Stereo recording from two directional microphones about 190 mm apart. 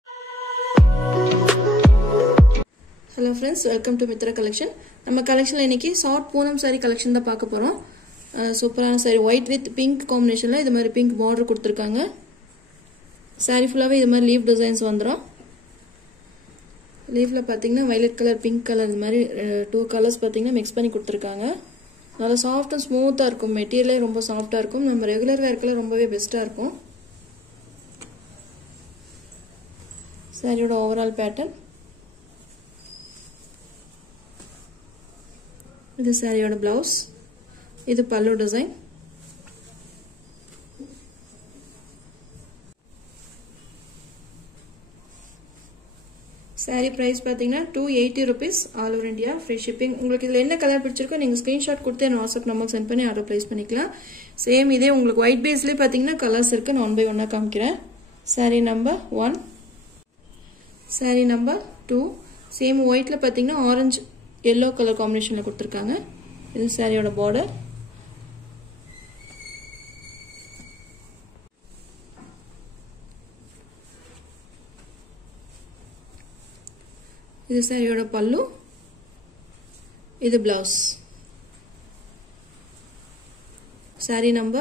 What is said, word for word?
Hello friends, welcome to Mitra collection. நம்ம collectionல இன்னைக்கு short Poonam saree collection தான் பார்க்க போறோம். சூப்பரான saree white with pink combinationல இது மாதிரி pink border கொடுத்திருக்காங்க. saree ஃபுல்லாவே இது மாதிரி leaf designs வந்துரும். leafல பாத்தீங்கன்னா violet color, pink color இது மாதிரி two colors பாத்தீங்கன்னா mix பண்ணி கொடுத்திருக்காங்க. நல்ல soft and smooth-ஆ இருக்கும். மெட்டீரியலே ரொம்ப சாஃப்ட்டா இருக்கும். நம்ம ரெகுலர் வேர்க்கல ரொம்பவே பெஸ்டா இருக்கும். சாரியோட ஓவரால் பேட்டர்ன் இது சாரியோட blouse இது பல்லு டிசைன் சாரி பிரைஸ் பாத்தீங்கன்னா two eighty rupees all over India free shipping உங்களுக்கு இதுல என்ன கலர் பிடிச்சிருக்கோ நீங்க ஸ்கிரீன்ஷாட் கொடுத்து என்ன WhatsApp நம்பருக்கு சென்ட் பண்ணி ஆர்டர் பிளேஸ் பண்ணிக்கலாம் சேம் இதே உங்களுக்கு ஒயிட் பேஸ்லயே பாத்தீங்கன்னா கலர்ஸ் இருக்கு நான் one by one காமிக்கிறேன் sorry number one sorry number two same ஒயிட்ல பாத்தீங்கன்னா orange yellow color combination la கொடுத்திருக்காங்க இது சாரியோட border இது சாரியோட பல்லு இது blouse சாரி நம்பர்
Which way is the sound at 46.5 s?
45° right (ahead or behind).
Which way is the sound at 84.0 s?
50° right (ahead or behind).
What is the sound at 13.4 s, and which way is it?
Speech, 40° right (ahead or behind).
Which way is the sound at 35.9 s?
50° right (ahead or behind).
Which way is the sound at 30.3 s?
40° right (ahead or behind).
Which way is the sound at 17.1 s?
50° right (ahead or behind).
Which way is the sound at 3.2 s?
50° right (ahead or behind).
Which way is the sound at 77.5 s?
50° right (ahead or behind).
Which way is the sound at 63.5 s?
50° right (ahead or behind).